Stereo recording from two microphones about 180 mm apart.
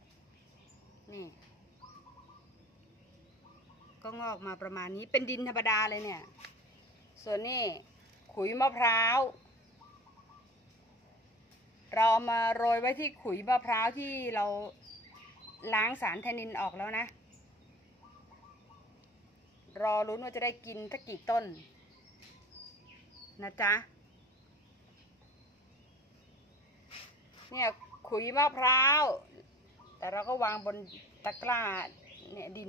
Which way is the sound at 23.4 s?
15° left (ahead or behind).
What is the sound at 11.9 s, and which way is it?
A woman's voice, 15° left (ahead or behind).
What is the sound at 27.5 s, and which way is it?
Speech, 20° left (ahead or behind).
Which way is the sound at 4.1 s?
15° left (ahead or behind).